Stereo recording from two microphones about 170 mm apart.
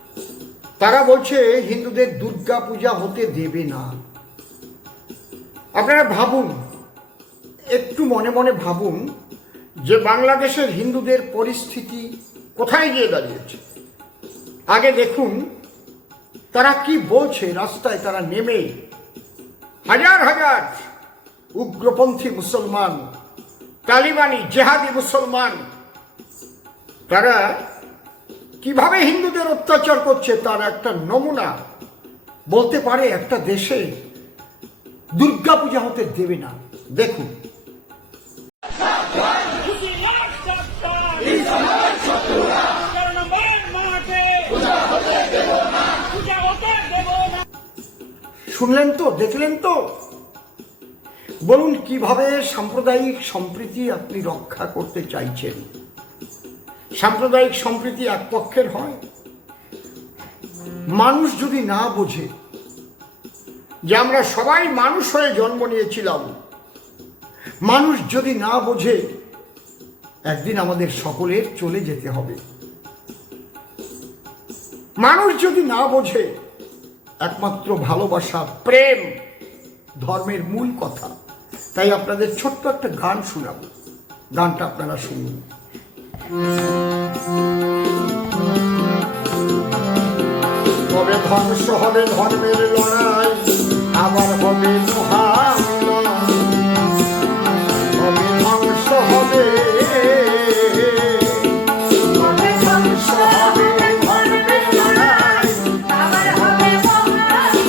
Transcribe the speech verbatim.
তারা বলছে হিন্দুদের দুর্গা পূজা হতে দেবে না। আপনারা ভাবুন, একটু মনে মনে ভাবুন যে বাংলাদেশের হিন্দুদের পরিস্থিতি কোথায় গিয়ে দাঁড়িয়েছে। আগে দেখুন তারা কি বলছে। রাস্তায় তারা নেমে হাজার হাজার উগ্রপন্থী মুসলমান, তালিবানি জেহাদি মুসলমান, তারা কিভাবে হিন্দুদের অত্যাচার করছে তার একটা নমুনা। বলতে পারে একটা দেশে দুর্গা পূজা হতে দেবে না। দেখুন শুনলেন তো, দেখলেন তো? বলুন কিভাবে সাম্প্রদায়িক সম্প্রীতি আপনি রক্ষা করতে চাইছেন? সাম্প্রদায়িক সম্প্রীতি এক পক্ষের হয়। মানুষ যদি না বোঝে যে আমরা সবাই মানুষ হয়ে জন্ম নিয়েছিলাম, মানুষ যদি না বোঝে একদিন আমাদের সকলের চলে যেতে হবে, মানুষ যদি না বোঝে একমাত্র ভালোবাসা, প্রেম ধর্মের মূল কথা। তাই আপনাদের ছোট্ট একটা গান শোনাবো, গানটা আপনারা শুনুন। তবে ধ্বংস হবে ধর্মের লড়াই, আবার হবে মহামিলন। তবে ধ্বংস হবে, তবে ধ্বংস হবে ধর্মের লড়াই, আবার হবে মহামিলন।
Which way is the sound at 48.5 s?
10° left (ahead or behind).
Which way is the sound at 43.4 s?
50° left (ahead or behind).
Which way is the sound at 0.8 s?
10° left (ahead or behind).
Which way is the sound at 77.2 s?
10° left (ahead or behind).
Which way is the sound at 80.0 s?
10° left (ahead or behind).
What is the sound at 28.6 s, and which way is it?
Speech, 10° left (ahead or behind).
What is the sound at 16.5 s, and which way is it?
A man's voice, 10° left (ahead or behind).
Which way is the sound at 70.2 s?
10° left (ahead or behind).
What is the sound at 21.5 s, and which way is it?
Speech, 10° left (ahead or behind).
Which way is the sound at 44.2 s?
45° left (ahead or behind).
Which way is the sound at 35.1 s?
10° left (ahead or behind).